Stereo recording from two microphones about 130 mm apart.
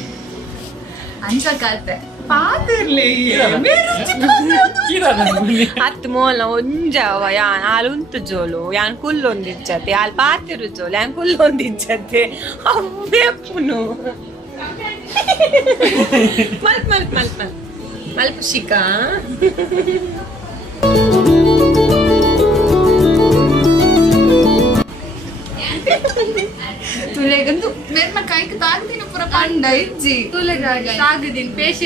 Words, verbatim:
ಅನ್ಸಕಾತೆ ಹತ್ತು ಮೂಲ ಒಂಜವ ಯಾನ್ ಹಾಲು ಉಂಟು ಜೋಲು ಯಾನ್ ಕುಲ್ಲೊಂದಿಚ್ಚತೆ ಹಾಲು ಪಾತಿರು ಜೋಲು ಯಾನ್ ಕುಲ್ಲೊಂದಿಚ್ಚತೆ ಅವ್ವೇಪುನು ಮಲ್ಪ್ ಮಲ್ಪ್ ಮಲ್ಪ್ ಮಲ್ಪ್ ಮಲ್ಪ್ ಶಿಕಾ ತುಲೆಗಂದು ಮೇರ್ಮ ಕೈಗೆ ತಾಗ್ದಿನ ಪುರ ಕಂಡ ಇಜ್ಜಿ ತುಲೆಗಾಗಿ ತಾಗದಿನ ಪೇಶೆ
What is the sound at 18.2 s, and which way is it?
A woman's voice, 90° right.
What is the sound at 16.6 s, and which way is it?
A woman's voice, 55° right (ahead or behind).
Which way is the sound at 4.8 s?
10° left (ahead or behind).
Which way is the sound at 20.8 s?
Centre (ahead or behind).